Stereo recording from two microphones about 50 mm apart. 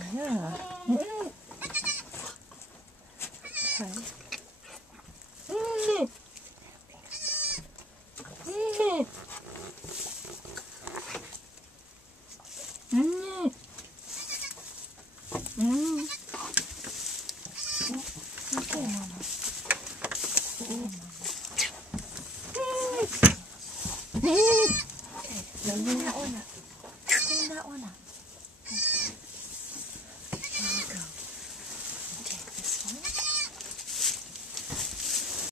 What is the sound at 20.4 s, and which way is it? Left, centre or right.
Bird, right.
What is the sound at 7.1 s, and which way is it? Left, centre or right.
Goat, right.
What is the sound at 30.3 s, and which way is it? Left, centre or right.
Goat, right.